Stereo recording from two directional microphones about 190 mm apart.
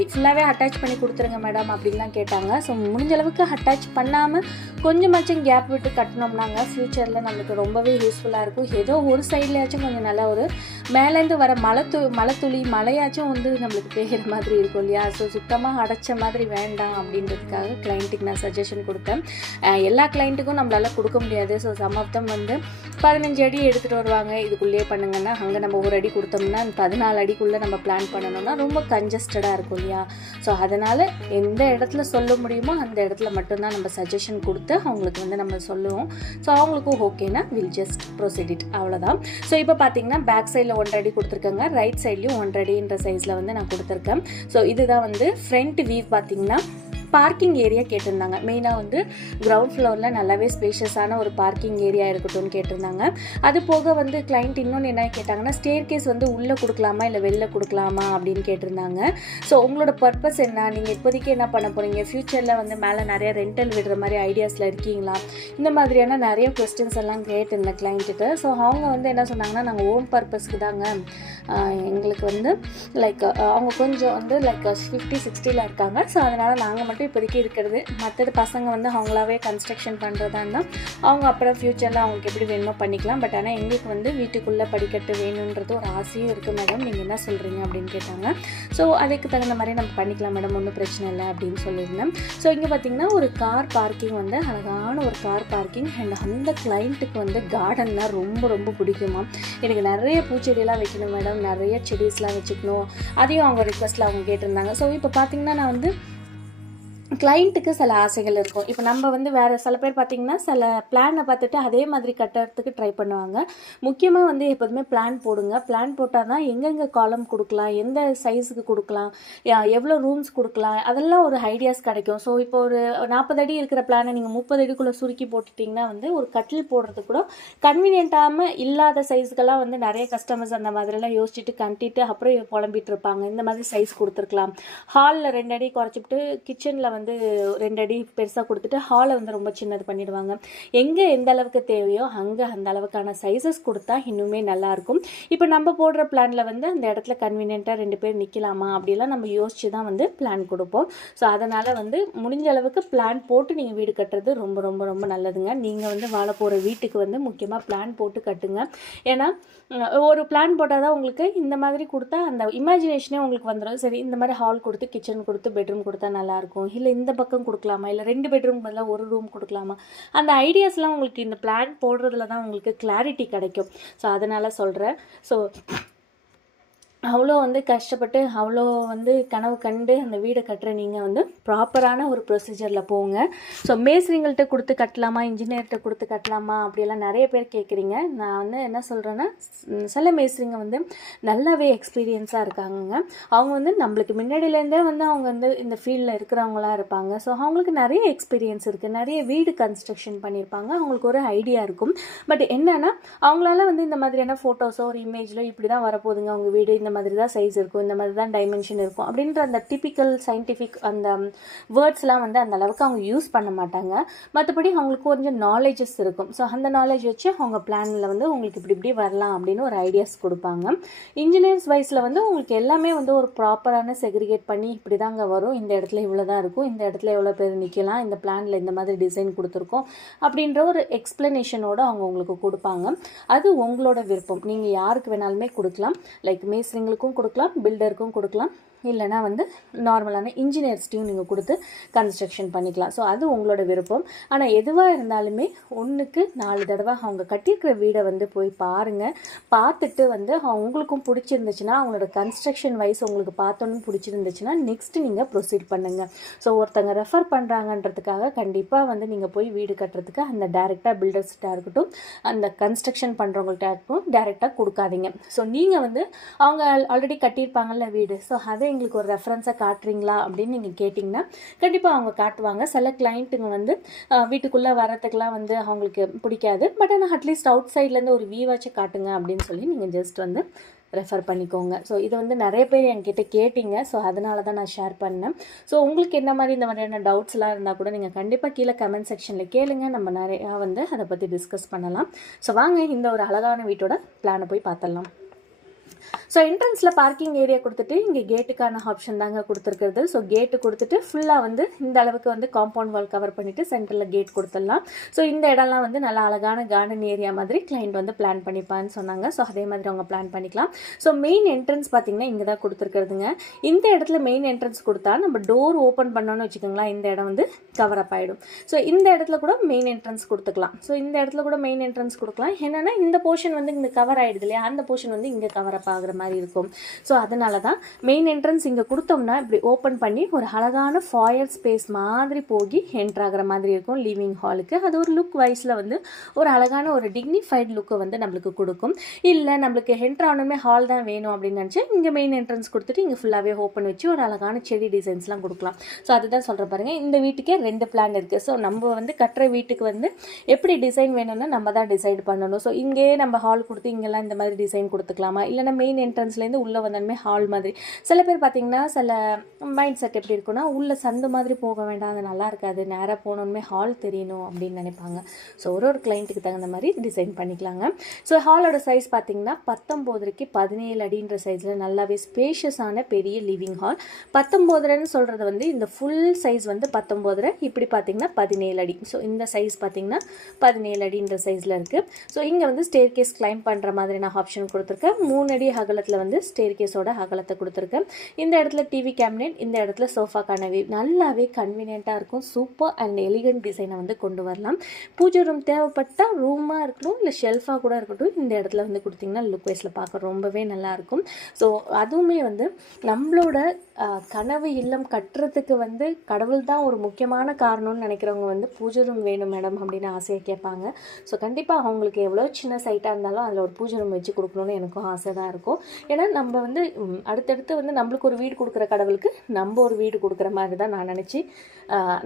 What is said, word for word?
ஃபுல்லாகவே அட்டாச் பண்ணி கொடுத்துருங்க மேடம் அப்படின்லாம் கேட்டாங்க. ஸோ முடிஞ்ச அளவுக்கு அட்டாச் பண்ணாமல் கொஞ்சமாச்சும் கேப் விட்டு கட்டினோம்னாங்க ஃப்யூச்சரில் நம்மளுக்கு ரொம்பவே யூஸ்ஃபுல்லாக இருக்கும். ஏதோ ஒரு சைட்லையாச்சும் கொஞ்சம் நல்லா ஒரு மேலேருந்து வர மழை து மழை துளி மழையாச்சும் வந்து நம்மளுக்கு பெய்கிற மாதிரி இருக்கும் இல்லையா. ஸோ சுத்தமாக அடைச்ச மாதிரி வேண்டாம் அப்படின்றதுக்காக கிளைண்ட்டுக்கு நான் சஜஷன் கொடுத்தேன். எல்லா கிளைண்ட்டுக்கும் நம்மளால் கொடுக்க முடியாது. ஸோ சம் ஆஃப் தம் வந்து பதினஞ்சு அடி எடுத்துகிட்டு வருவாங்க, இதுக்குள்ளேயே பண்ணுங்கன்னா அங்கே நம்ம ஒரு அடி கொடுத்தோம்னா பதினாலு அடிக்குள்ளே நம்ம பிளான் பண்ணணும்னா ரொம்ப கன்ஜஸ்டடாக இருக்கும் இல்லையா. ஸோ அதனால் எந்த இடத்துல சொல்ல முடியுமோ அந்த இடத்துல மட்டும்தான் நம்ம சஜஷன் கொடுத்து அவங்களுக்கு வந்து நம்ம சொல்லுவோம். ஸோ அவங்களுக்கும் ஓகேனா வில் ஜஸ்ட் ப்ரொசீட் இட், அவ்வளோதான். ஸோ இப்போ பார்த்தீங்கன்னா பேக் சைடில் ஒன்றரை அடி கொடுத்துருக்கேங்க, ரைட் சைட்லேயும் ஒன்றரை அடின்ற சைஸில் வந்து நான் கொடுத்துருக்கேன். ஸோ இதுதான் வந்து ஃப்ரண்ட் வியூ. பார்த்தீங்கன்னா பார்க்கிங் ஏரியா கேட்டிருந்தாங்க. மெயினாக வந்து கிரவுண்ட் ஃப்ளோரில் நல்லாவே ஸ்பேஷியஸான ஒரு பார்க்கிங் ஏரியா இருக்கட்டும்னு கேட்டிருந்தாங்க. அது போக வந்து கிளைண்ட் இன்னொன்று என்ன கேட்டாங்கன்னா ஸ்டேர் கேஸ் வந்து உள்ளே கொடுக்கலாமா இல்லை வெளில கொடுக்கலாமா அப்படின்னு கேட்டிருந்தாங்க. ஸோ உங்களோட பர்பஸ் என்ன, நீங்கள் இப்போதைக்கு என்ன பண்ண போகிறீங்க, ஃப்யூச்சரில் வந்து மேலே நிறைய ரெண்டல் விடுற மாதிரி ஐடியாஸில் இருக்கீங்களா, இந்த மாதிரியான நிறைய கொஸ்டின்ஸ் எல்லாம் கேட்டிருந்தேன் கிளைண்ட்டுட்டு. ஸோ அவங்க வந்து என்ன சொன்னாங்கன்னா நாங்கள் ஓன் பர்பஸ்க்கு தாங்க, எங்களுக்கு வந்து லைக் அவங்க கொஞ்சம் வந்து லைக் ஃபிஃப்டி சிக்ஸ்டியில் இருக்காங்க. ஸோ அதனால் நாங்கள் மட்டும் இப்போதைக்கு இருக்கிறது, மற்றது பசங்க வந்து அவங்களாவே கன்ஸ்ட்ரக்ஷன் பண்ணுறதா இருந்தால் அவங்க அப்புறம் ஃப்யூச்சரில் அவங்களுக்கு எப்படி வேணுமோ பண்ணிக்கலாம். பட் ஆனால் எங்களுக்கு வந்து வீட்டுக்குள்ளே படிக்கட்டு வேணுன்றது ஒரு ஆசையும் இருக்குது மேடம், நீங்கள் என்ன சொல்கிறீங்க அப்படின்னு கேட்டாங்க. ஸோ அதுக்கு தகுந்த மாதிரி நம்ம பண்ணிக்கலாம் மேடம், ஒன்றும் பிரச்சனை இல்லை அப்படின்னு சொல்லியிருந்தேன். ஸோ இங்கே பார்த்திங்கன்னா ஒரு கார் பார்க்கிங் வந்து அழகான ஒரு கார் பார்க்கிங். அண்ட் அந்த கிளைண்ட்டுக்கு வந்து கார்டன்னா ரொம்ப ரொம்ப பிடிக்குமா. எனக்கு நிறைய பூச்செடியெல்லாம் வைக்கணும் மேடம், நிறைய செடிஸ்லாம் வச்சுக்கணும், அதையும் அவங்க ரிக்வஸ்ட்டில் அவங்க கேட்டிருந்தாங்க. ஸோ இப்போ பார்த்திங்கன்னா நான் வந்து கிளைண்ட்டுக்கு சில ஆசைகள் இருக்கும். இப்போ நம்ம வந்து வேறு சில பேர் பார்த்திங்கன்னா சில பிளானை பார்த்துட்டு அதே மாதிரி கட்டுறதுக்கு ட்ரை பண்ணுவாங்க. முக்கியமாக வந்து எப்போதுமே பிளான் போடுங்க. பிளான் போட்டால் தான் எங்கெங்கே காலம் கொடுக்கலாம், எந்த சைஸுக்கு கொடுக்கலாம், எவ்வளோ ரூம்ஸ் கொடுக்கலாம், அதெல்லாம் ஒரு ஐடியாஸ் கிடைக்கும். ஸோ இப்போ ஒரு நாற்பது அடி இருக்கிற பிளானை நீங்கள் முப்பது அடிக்குள்ளே சுருக்கி போட்டுட்டிங்கன்னா வந்து ஒரு கட்டில் போடுறது கூட கன்வீனியன்ட்டாமல் இல்லாத சைஸுக்கெல்லாம் வந்து நிறைய கஸ்டமர்ஸ் அந்த மாதிரிலாம் யோசிச்சுட்டு கட்டிட்டு அப்புறம் புலம்பிட்டு இருப்பாங்க. இந்த மாதிரி சைஸ் கொடுத்துருக்கலாம், ஹாலில் ரெண்டு அடி குறைச்சிட்டு கிச்சனில் வந்து வந்து ரெண்டு அடி பெருசாக கொடுத்துட்டு ஹாலை வந்து ரொம்ப சின்னது பண்ணிடுவாங்க. எங்கே எந்த அளவுக்கு தேவையோ அங்கே அந்த அளவுக்கான சைஸஸ் கொடுத்தா இன்னுமே நல்லாயிருக்கும். இப்போ நம்ம போடுற பிளானில் வந்து அந்த இடத்துல கன்வீனியண்ட்டாக ரெண்டு பேர் நிற்கலாமா அப்படிலாம் நம்ம யோசிச்சு தான் வந்து பிளான் கொடுப்போம். ஸோ அதனால் வந்து முடிஞ்ச அளவுக்கு பிளான் போட்டு நீங்கள் வீடு கட்டுறது ரொம்ப ரொம்ப ரொம்ப நல்லதுங்க. நீங்கள் வந்து வாழ போகிற வீட்டுக்கு வந்து முக்கியமாக பிளான் போட்டு கட்டுங்க. ஏன்னா ஒரு பிளான் போட்டால் தான் உங்களுக்கு இந்த மாதிரி கொடுத்தா அந்த இமேஜினேஷனே உங்களுக்கு வந்துடும். சரி இந்த மாதிரி ஹால் கொடுத்து கிச்சன் கொடுத்து பெட்ரூம் கொடுத்தா நல்லாயிருக்கும், இல்லை இந்த பக்கம் கொடுக்கலாமா, இல்லை ரெண்டு பெட்ரூம் பதிலாக ஒரு ரூம் கொடுக்கலாமா, அந்த ஐடியாஸ்லாம் உங்களுக்கு இந்த பிளான் போடுறதுல தான் உங்களுக்கு கிளாரிட்டி கிடைக்கும். ஸோ அதனால் சொல்கிறேன். ஸோ அவ்வளோ வந்து கஷ்டப்பட்டு அவ்வளோ வந்து கனவு கண்டு அந்த வீடை கட்டுற நீங்கள் வந்து ப்ராப்பரான ஒரு ப்ரொசீஜரில் போங்க. ஸோ மேஸ்திரிங்கள்கிட்ட கொடுத்து கட்டலாமா, இன்ஜினியர்கிட்ட கொடுத்து கட்டலாமா அப்படியெல்லாம் நிறைய பேர் கேட்குறீங்க. நான் வந்து என்ன சொல்கிறேன்னா சில மேஸ்திரிங்க வந்து நல்லாவே எக்ஸ்பீரியன்ஸாக இருக்காங்கங்க. அவங்க வந்து நம்மளுக்கு முன்னாடியிலேருந்தே வந்து அவங்க வந்து இந்த ஃபீல்டில் இருக்கிறவங்களாம் இருப்பாங்க. ஸோ அவங்களுக்கு நிறைய எக்ஸ்பீரியன்ஸ் இருக்குது, நிறைய வீடு கன்ஸ்ட்ரக்ஷன் பண்ணியிருப்பாங்க, அவங்களுக்கு ஒரு ஐடியா இருக்கும். பட் என்னென்னா அவங்களால வந்து இந்த மாதிரியான ஃபோட்டோஸோ ஒரு இமேஜிலோ இப்படி தான் வரப்போகுதுங்க அவங்க வீடு, இந்த மாதிரி தான் சைஸ் இருக்கும், இந்த மாதிரி தான் டைமென்ஷன் இருக்கும் அப்படின்ற அந்த டிபிக்கல் சயின்டிஃபிக் அந்த வேர்ட்ஸ்லாம் வந்து அந்த அளவுக்கு அவங்க யூஸ் பண்ண மாட்டாங்க. மற்றபடி அவங்களுக்கு கொஞ்சம் நாலேஜஸ் இருக்கும். ஸோ அந்த நாலேஜ் வச்சு அவங்க பிளானில் வந்து உங்களுக்கு இப்படி இப்படி வரலாம் அப்படின்னு ஒரு ஐடியாஸ் கொடுப்பாங்க. இன்ஜினியர்ஸ் வைஸில் வந்து உங்களுக்கு எல்லாமே வந்து ஒரு ப்ராப்பரான செக்ரிகேட் பண்ணி இப்படி தாங்க வரும், இந்த இடத்துல இவ்வளோ தான் இருக்கும், இந்த இடத்துல எவ்வளோ பேர் நிற்கலாம், இந்த பிளானில் இந்த மாதிரி டிசைன் கொடுத்துருக்கோம் அப்படின்ற ஒரு எக்ஸ்பிளனேஷனோடு அவங்க உங்களுக்கு கொடுப்பாங்க. அது உங்களோட விருப்பம், நீங்கள் யாருக்கு வேணாலுமே கொடுக்கலாம். லைக் மேஸ்திரிங்களுக்கும் கொடுக்கலாம், பில்டருக்கும் கொடுக்கலாம், இல்லைனா வந்து நார்மலான இன்ஜினியர்ஸ்டையும் நீங்கள் கொடுத்து கன்ஸ்ட்ரக்ஷன் பண்ணிக்கலாம். ஸோ அது உங்களோட விருப்பம். ஆனால் எதுவாக இருந்தாலுமே ஒன்றுக்கு நாலு தடவை அவங்க கட்டியிருக்கிற வீடை வந்து போய் பாருங்கள். பார்த்துட்டு வந்து உங்களுக்கும் பிடிச்சிருந்துச்சுன்னா, அவங்களோட கன்ஸ்ட்ரக்ஷன் வைஸ் உங்களுக்கு பார்த்தோன்னு பிடிச்சிருந்துச்சுன்னா நெக்ஸ்ட்டு நீங்கள் ப்ரொசீட் பண்ணுங்கள். ஸோ ஒருத்தங்க ரெஃபர் பண்ணுறாங்கன்றதுக்காக கண்டிப்பாக வந்து நீங்கள் போய் வீடு கட்டுறதுக்கு அந்த டேரெக்டாக பில்டர்ஸ்கிட்ட இருக்கட்டும், அந்த கன்ஸ்ட்ரக்ஷன் பண்ணுறவங்கள்ட்ட இருக்கட்டும் டேரெக்டாக கொடுக்காதீங்க. ஸோ நீங்கள் வந்து அவங்க ஆல்ரெடி கட்டியிருப்பாங்கல்ல வீடு, ஸோ அதை எங்களுக்கு ஒரு ரெஃபரன்ஸாக காட்டுறீங்களா அப்படின்னு நீங்கள் கேட்டிங்கன்னா கண்டிப்பாக அவங்க காட்டுவாங்க. சில கிளைண்ட்டுங்க வந்து வீட்டுக்குள்ளே வரத்துக்கெலாம் வந்து அவங்களுக்கு பிடிக்காது, பட் ஆனால் அட்லீஸ்ட் அவுட் சைட்லேருந்து ஒரு வியூவாச்சும் காட்டுங்க அப்படின்னு சொல்லி நீங்கள் ஜஸ்ட் வந்து ரெஃபர் பண்ணிக்கோங்க. ஸோ இது வந்து நிறைய பேர் என்கிட்ட கேட்டிங்க, ஸோ அதனால தான் நான் ஷேர் பண்ணேன். ஸோ உங்களுக்கு என்ன மாதிரி இந்த மாதிரியான டவுட்ஸ்லாம் இருந்தால் கூட நீங்கள் கண்டிப்பாக கீழே கமெண்ட் செக்ஷனில் கேளுங்க, நம்ம நிறையா வந்து அதை பற்றி டிஸ்கஸ் பண்ணலாம். ஸோ வாங்க இந்த ஒரு அழகான வீட்டோட பிளானை போய் பார்த்துடலாம். ஸோ என்ட்ரன்ஸில் பார்க்கிங் ஏரியா கொடுத்துட்டு இங்கே கேட்டுக்கான ஆப்ஷன் தாங்க கொடுத்துருக்குறது. ஸோ கேட்டு கொடுத்துட்டு ஃபுல்லாக வந்து இந்த அளவுக்கு வந்து காம்பவுண்ட் வால் கவர் பண்ணிவிட்டு சென்டரில் கேட் கொடுத்துடலாம். ஸோ இந்த இடம்லாம் வந்து நல்லா அழகான கார்டன் ஏரியா மாதிரி கிளைண்ட் வந்து பிளான் பண்ணிப்பான்னு சொன்னாங்க. ஸோ அதே மாதிரி அவங்க பிளான் பண்ணிக்கலாம். ஸோ மெயின் என்ட்ரன்ஸ் பார்த்திங்கன்னா இங்கே தான் கொடுத்துருக்குறதுங்க. இந்த இடத்துல மெயின் என்ட்ரன்ஸ் கொடுத்தா நம்ம டோர் ஓப்பன் பண்ணோன்னு வச்சுக்கோங்களேன், இந்த இடம் வந்து கவர் அப் ஆகிடும். ஸோ இந்த இடத்துல கூட மெயின் என்ட்ரன்ஸ் கொடுத்துக்கலாம். ஸோ இந்த இடத்துல கூட மெயின் என்ட்ரன்ஸ் கொடுக்கலாம். என்னென்னா இந்த போர்ஷன் வந்து இங்கே கவர் ஆகிடுது இல்லையா, அந்த போர்ஷன் வந்து இங்கே கவர் அப் ஆகிற மாதிரி இருக்கும். ஸோ அதனால தான் மெயின் என்ட்ரன்ஸ் இங்கே கொடுத்தோம்னா இப்படி ஓப்பன் பண்ணி ஒரு அழகான ஃபாயர் ஸ்பேஸ் மாதிரி போகி என்ட்ரு ஆகிற மாதிரி இருக்கும் லிவிங் ஹாலுக்கு. அது ஒரு லுக் வைஸில் வந்து ஒரு அழகான ஒரு டிக்னிஃபைட் லுக்கை வந்து நம்மளுக்கு கொடுக்கும். இல்லை நம்மளுக்கு என்ட்ரு ஆனோமே ஹால் தான் வேணும் அப்படின்னு நினச்சா இங்கே மெயின் என்ட்ரன்ஸ் கொடுத்துட்டு இங்கே ஃபுல்லாகவே ஓப்பன் வச்சு ஒரு அழகான செடி டிசைன்ஸ்லாம் கொடுக்கலாம். ஸோ அதுதான் சொல்கிறேன் பாருங்கள், இந்த வீட்டுக்கே ரெண்டு பிளான் இருக்குது. ஸோ நம்ம வந்து கட்டுற வீட்டுக்கு வந்து எப்படி டிசைன் வேணும்னா நம்ம தான் டிசைட் பண்ணணும். ஸோ இங்கே நம்ம ஹால் கொடுத்து இங்கெல்லாம் இந்த மாதிரி டிசைன் கொடுத்துக்கலாமா, இல்லைனா மெயின் என்ட்ரன்ஸ்லேருந்து உள்ளே வந்தாலுமே ஹால் மாதிரி. சில பேர் பார்த்தீங்கன்னா சில மைண்ட் செட் எப்படி இருக்குன்னா, உள்ள சந்து மாதிரி போக வேண்டாம், அது நல்லா இருக்காது, நேராக போனோன்னுமே ஹால் தெரியணும் அப்படின்னு நினைப்பாங்க. ஸோ ஒரு ஒரு கிளைண்ட்டுக்கு தகுந்த மாதிரி டிசைன் பண்ணிக்கலாங்க. ஸோ ஹாலோட சைஸ் பார்த்தீங்கன்னா பத்தொம்போதரைக்கு பதினேழு அடின்ற சைஸில் நல்லாவே ஸ்பேஷியஸான பெரிய லிவிங் ஹால். பத்தொம்போதரைன்னு சொல்கிறது வந்து இந்த ஃபுல் சைஸ் வந்து பத்தொம்போதரை, இப்படி பார்த்தீங்கன்னா பதினேழு அடி. ஸோ இந்த சைஸ் பார்த்தீங்கன்னா பதினேழு அடின்ற சைஸில் இருக்குது. ஸோ இங்கே வந்து ஸ்டேர் கேஸ் கிளைம் பண்ணுற மாதிரி நான் ஆப்ஷன் கொடுத்துருக்கேன். மூணு அடி அகலத்தில் வந்து ஸ்டேர் கேஸோட அகலத்தை கொடுத்துருக்கேன். இந்த இடத்துல டிவி கேபினெட், இந்த இடத்துல சோஃபா கனவி நல்லாவே கன்வீனியண்ட்டாக இருக்கும். சூப்பர் அண்ட் எலிகன்ட் டிசைனை வந்து கொண்டு வரலாம். பூஜை ரூம் தேவைப்பட்டால் ரூமாக இருக்கட்டும், இல்லை ஷெல்ஃபாக கூட இருக்கட்டும், இந்த இடத்துல வந்து கொடுத்திங்கன்னா லுக் வைஸில் பார்க்க ரொம்பவே நல்லாயிருக்கும். ஸோ அதுவுமே வந்து நம்மளோட கனவு இல்லம் கட்டுறதுக்கு வந்து கடவுள் தான் ஒரு முக்கியமான காரணம்னு நினைக்கிறவங்க வந்து பூஜை ரூம் வேணும் மேடம் அப்படின்னு ஆசையாக கேட்பாங்க. ஸோ கண்டிப்பாக அவங்களுக்கு எவ்வளோ சின்ன சைட்டாக இருந்தாலும் அதில் ஒரு பூஜை ரூம் வச்சு கொடுக்கணும்னு எனக்கும் ஆசை தான் இருக்கும். ஏன்னா நம்ம வந்து அடுத்தடுத்து வந்து நம்மளுக்கு ஒரு வீடு கொடுக்குற கடவுளுக்கு நம்ம ஒரு வீடு கொடுக்குற மாதிரி தான் நான் நினச்சி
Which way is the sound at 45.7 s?
25° right (ahead or behind).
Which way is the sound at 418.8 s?
30° right (ahead or behind).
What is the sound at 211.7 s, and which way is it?
A woman's voice, 15° right (ahead or behind).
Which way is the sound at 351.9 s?
20° right (ahead or behind).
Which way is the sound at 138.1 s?
15° right (ahead or behind).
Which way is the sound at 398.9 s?
25° right (ahead or behind).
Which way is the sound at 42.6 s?
25° right (ahead or behind).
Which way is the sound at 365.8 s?
20° right (ahead or behind).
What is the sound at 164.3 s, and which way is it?
A woman's voice, 20° right (ahead or behind).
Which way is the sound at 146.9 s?
15° right (ahead or behind).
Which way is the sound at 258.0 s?
20° right (ahead or behind).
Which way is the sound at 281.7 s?
25° right (ahead or behind).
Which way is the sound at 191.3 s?
15° right (ahead or behind).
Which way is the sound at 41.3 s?
25° right (ahead or behind).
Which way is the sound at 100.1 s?
Centre (ahead or behind).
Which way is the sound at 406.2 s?
30° right (ahead or behind).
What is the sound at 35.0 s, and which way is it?
Speech, centre (ahead or behind).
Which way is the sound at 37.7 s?
25° right (ahead or behind).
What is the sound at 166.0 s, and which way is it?
A woman's voice, 20° right (ahead or behind).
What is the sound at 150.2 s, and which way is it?
A woman's voice, 20° right (ahead or behind).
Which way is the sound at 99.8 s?
20° right (ahead or behind).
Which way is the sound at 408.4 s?
20° right (ahead or behind).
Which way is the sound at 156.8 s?
10° right (ahead or behind).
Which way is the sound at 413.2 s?
20° right (ahead or behind).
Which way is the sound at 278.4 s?
25° right (ahead or behind).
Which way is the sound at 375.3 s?
20° right (ahead or behind).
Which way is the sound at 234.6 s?
20° right (ahead or behind).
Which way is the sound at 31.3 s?
20° right (ahead or behind).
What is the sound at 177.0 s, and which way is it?
A woman's voice, 20° right (ahead or behind).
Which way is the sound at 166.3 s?
30° right (ahead or behind).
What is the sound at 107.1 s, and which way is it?
Speech, 20° right (ahead or behind).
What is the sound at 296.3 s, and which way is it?
A woman's voice, 15° right (ahead or behind).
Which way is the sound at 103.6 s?
Centre (ahead or behind).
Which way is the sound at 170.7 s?
20° right (ahead or behind).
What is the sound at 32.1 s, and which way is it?
Speech, centre (ahead or behind).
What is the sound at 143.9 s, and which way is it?
Speech, 50° right (ahead or behind).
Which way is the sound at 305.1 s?
15° right (ahead or behind).